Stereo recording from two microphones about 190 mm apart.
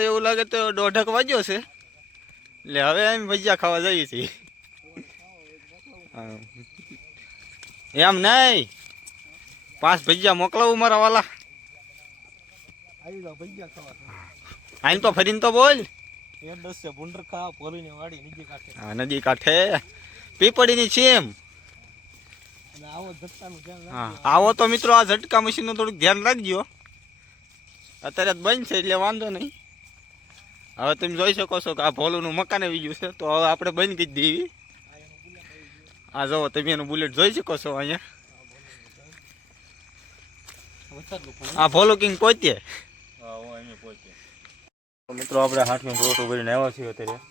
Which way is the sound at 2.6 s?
5° right (ahead or behind).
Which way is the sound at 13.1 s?
20° right (ahead or behind).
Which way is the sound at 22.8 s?
30° right (ahead or behind).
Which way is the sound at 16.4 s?
30° right (ahead or behind).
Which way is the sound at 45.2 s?
5° right (ahead or behind).